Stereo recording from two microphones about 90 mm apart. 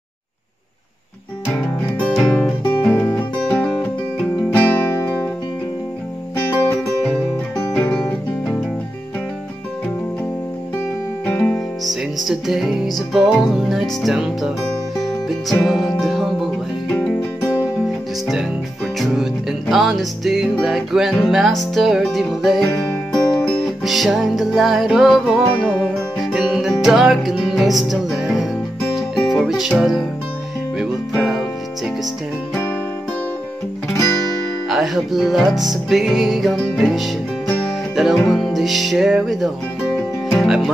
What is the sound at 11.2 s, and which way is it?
Music, 15° left (ahead or behind).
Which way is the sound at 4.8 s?
25° left (ahead or behind).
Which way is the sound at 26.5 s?
Centre (ahead or behind).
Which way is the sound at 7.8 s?
10° left (ahead or behind).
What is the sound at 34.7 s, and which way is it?
Music, 5° right (ahead or behind).